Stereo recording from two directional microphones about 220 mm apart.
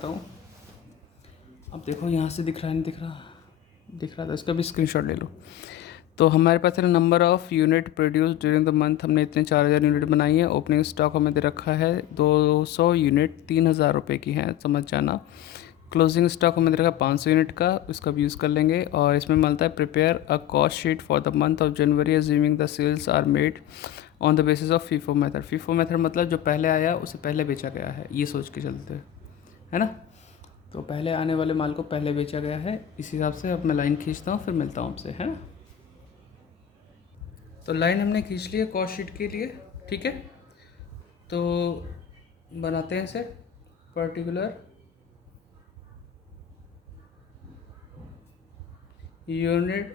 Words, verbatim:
तो अब देखो यहाँ से दिख रहा है नहीं दिख रहा दिख रहा था, इसका भी स्क्रीनशॉट ले लो। तो हमारे पास है number of unit produce during the month, हमने इतने चार हज़ार यूनिट बनाई है। ओपनिंग स्टॉक हमें दे रखा है दो सौ यूनिट, तीन हज़ार रुपये की हैं, समझ जाना। क्लोजिंग स्टॉक हमें दे रखा पाँच सौ यूनिट का, उसका भी यूज़ कर लेंगे। और इसमें मिलता है prepare a cost sheet for the month of January assuming the sales are made on the basis of FIFO method. FIFO method मतलब जो पहले आया उसे पहले बेचा गया है, ये सोच के चलते हैं, है ना। तो पहले आने वाले माल को पहले बेचा गया है, इस हिसाब से अब मैं लाइन खींचता हूँ, फिर मिलता हूँ आपसे, है ना। तो लाइन हमने खींच ली है कॉस्ट शीट के लिए, ठीक है। तो बनाते हैं इसे पर्टिकुलर यूनिट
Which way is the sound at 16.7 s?
45° left (ahead or behind).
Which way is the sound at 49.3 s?
50° left (ahead or behind).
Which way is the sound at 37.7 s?
50° left (ahead or behind).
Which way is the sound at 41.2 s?
50° left (ahead or behind).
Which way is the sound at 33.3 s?
35° left (ahead or behind).